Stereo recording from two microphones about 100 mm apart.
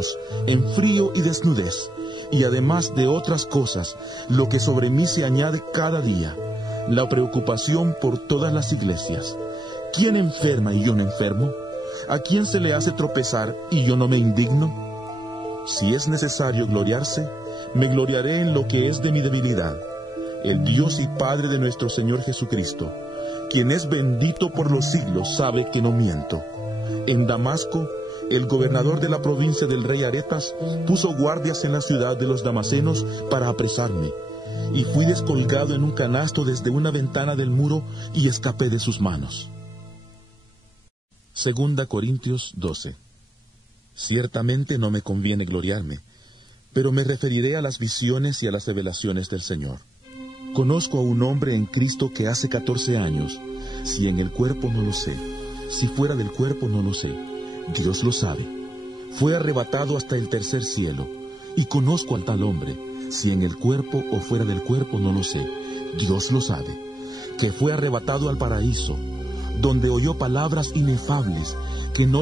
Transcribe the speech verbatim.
en frío y desnudez, y además de otras cosas, lo que sobre mí se añade cada día, la preocupación por todas las iglesias. ¿Quién enferma y yo no enfermo? ¿A quién se le hace tropezar y yo no me indigno? Si es necesario gloriarse, me gloriaré en lo que es de mi debilidad. El Dios y Padre de nuestro Señor Jesucristo, quien es bendito por los siglos, sabe que no miento. En Damasco, el gobernador de la provincia del rey Aretas puso guardias en la ciudad de los damasenos para apresarme, y fui descolgado en un canasto desde una ventana del muro y escapé de sus manos. Segunda Corintios doce. Ciertamente no me conviene gloriarme, pero me referiré a las visiones y a las revelaciones del Señor. Conozco a un hombre en Cristo que hace catorce años, si en el cuerpo no lo sé, si fuera del cuerpo no lo sé, Dios lo sabe. Fue arrebatado hasta el tercer cielo, y conozco al tal hombre, si en el cuerpo o fuera del cuerpo no lo sé, Dios lo sabe, que fue arrebatado al paraíso, donde oyó palabras inefables que no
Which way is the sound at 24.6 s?
35° right (ahead or behind).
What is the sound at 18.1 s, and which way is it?
A man's voice, 50° right (ahead or behind).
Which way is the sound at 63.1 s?
40° right (ahead or behind).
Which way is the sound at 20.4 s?
50° right (ahead or behind).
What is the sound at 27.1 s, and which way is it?
A man's voice, 50° right (ahead or behind).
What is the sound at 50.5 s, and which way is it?
Speech, 55° right (ahead or behind).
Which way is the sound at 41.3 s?
50° right (ahead or behind).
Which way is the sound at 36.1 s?
40° right (ahead or behind).